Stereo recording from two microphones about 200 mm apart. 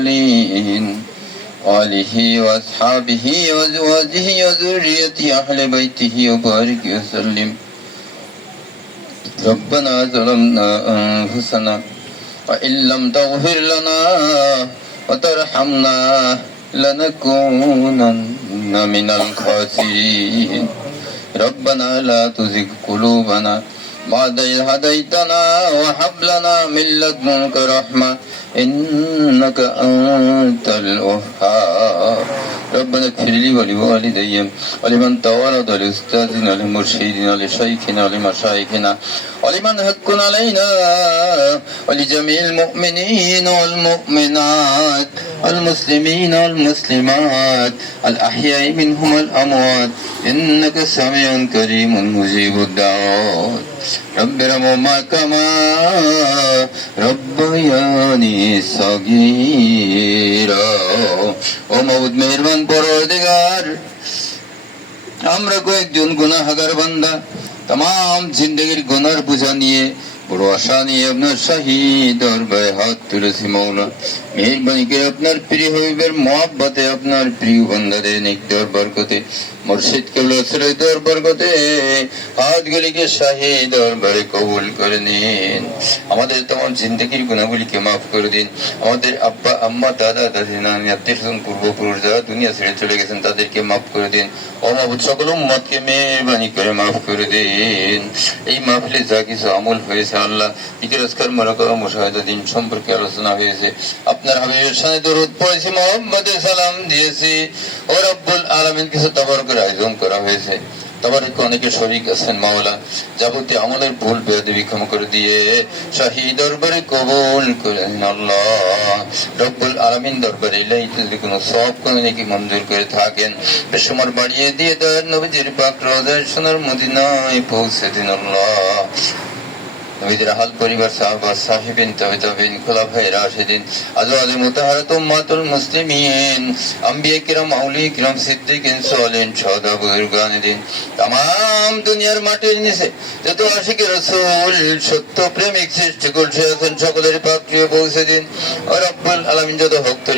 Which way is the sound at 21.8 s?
25° left (ahead or behind).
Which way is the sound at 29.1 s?
20° left (ahead or behind).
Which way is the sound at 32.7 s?
25° left (ahead or behind).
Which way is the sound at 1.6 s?
30° left (ahead or behind).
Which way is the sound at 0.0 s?
25° left (ahead or behind).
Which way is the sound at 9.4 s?
25° left (ahead or behind).